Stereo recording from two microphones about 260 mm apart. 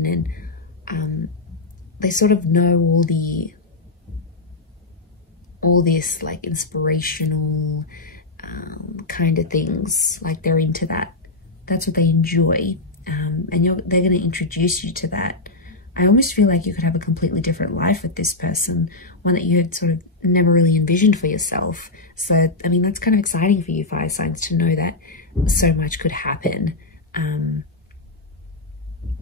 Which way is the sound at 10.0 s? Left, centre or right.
Left.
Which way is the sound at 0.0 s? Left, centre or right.
Left.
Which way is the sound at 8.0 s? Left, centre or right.
Left.